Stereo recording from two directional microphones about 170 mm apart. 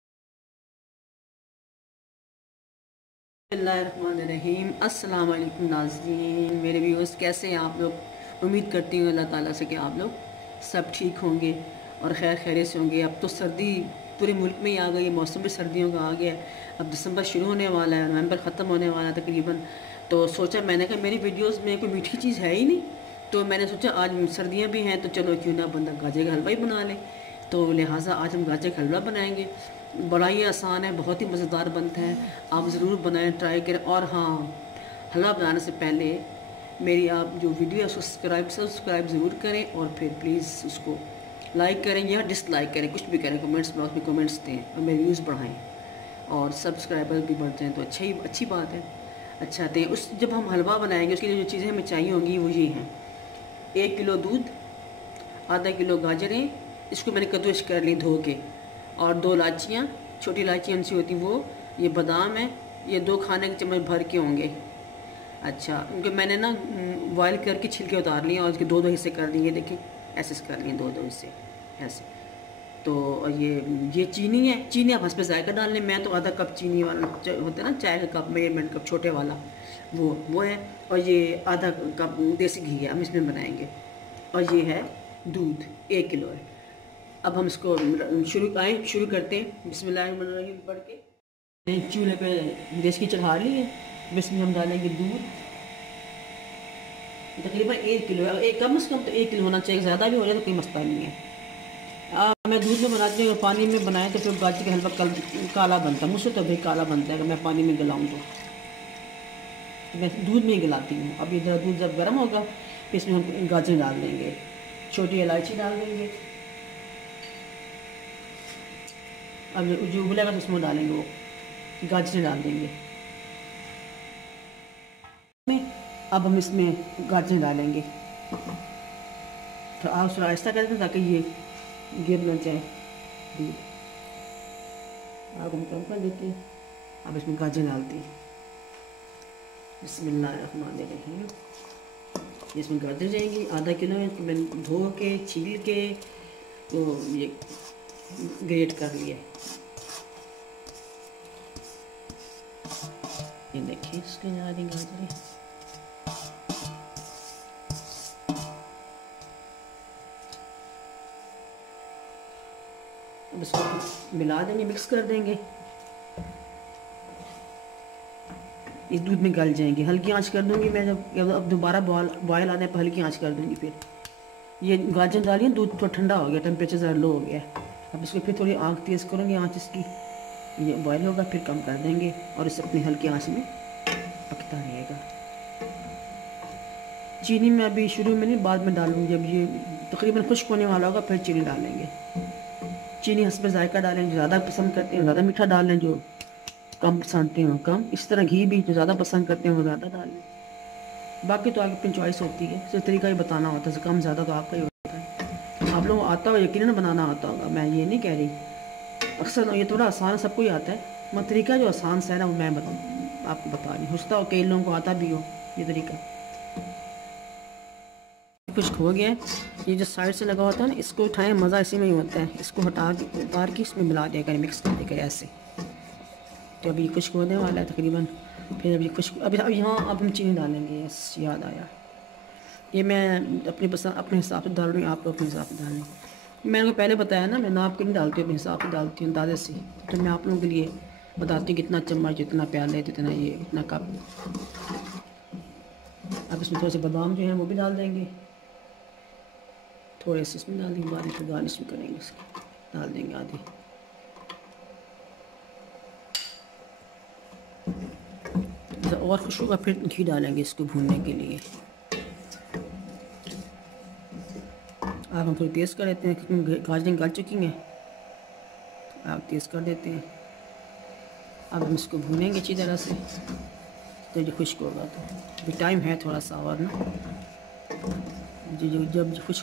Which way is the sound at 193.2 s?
60° right (ahead or behind).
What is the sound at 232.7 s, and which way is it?
Speech, 70° right (ahead or behind).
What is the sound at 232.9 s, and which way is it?
A woman's voice, 65° right (ahead or behind).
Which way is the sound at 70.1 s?
70° left (ahead or behind).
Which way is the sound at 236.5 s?
70° right (ahead or behind).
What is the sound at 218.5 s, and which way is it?
Speech, 65° right (ahead or behind).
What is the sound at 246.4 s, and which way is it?
Speech, 55° right (ahead or behind).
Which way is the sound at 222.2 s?
90° right.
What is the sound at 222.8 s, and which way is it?
Speech, 75° right (ahead or behind).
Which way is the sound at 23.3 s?
75° left (ahead or behind).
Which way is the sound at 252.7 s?
65° right (ahead or behind).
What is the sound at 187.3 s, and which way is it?
Speech, 50° right (ahead or behind).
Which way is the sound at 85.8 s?
85° left.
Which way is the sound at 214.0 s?
60° right (ahead or behind).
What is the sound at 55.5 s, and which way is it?
Speech, 70° left (ahead or behind).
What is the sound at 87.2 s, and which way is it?
Speech, 75° left (ahead or behind).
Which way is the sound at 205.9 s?
60° right (ahead or behind).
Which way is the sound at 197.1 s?
55° right (ahead or behind).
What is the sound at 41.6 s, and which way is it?
Speech, 75° left (ahead or behind).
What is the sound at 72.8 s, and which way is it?
Speech, 70° left (ahead or behind).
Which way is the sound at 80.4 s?
70° left (ahead or behind).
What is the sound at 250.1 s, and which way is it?
Speech, 65° right (ahead or behind).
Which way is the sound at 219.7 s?
80° right.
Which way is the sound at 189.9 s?
55° right (ahead or behind).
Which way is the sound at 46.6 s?
70° left (ahead or behind).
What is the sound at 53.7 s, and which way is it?
Speech, 70° left (ahead or behind).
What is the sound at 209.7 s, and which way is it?
Speech, 60° right (ahead or behind).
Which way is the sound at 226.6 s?
60° right (ahead or behind).